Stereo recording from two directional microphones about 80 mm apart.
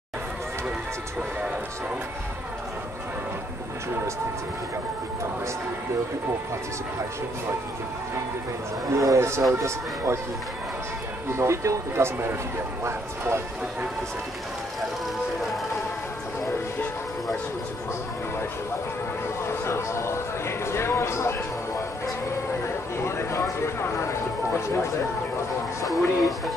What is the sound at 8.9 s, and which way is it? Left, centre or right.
Speech, right.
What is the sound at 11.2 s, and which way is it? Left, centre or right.
Speech, right.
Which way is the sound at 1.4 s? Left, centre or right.
Centre.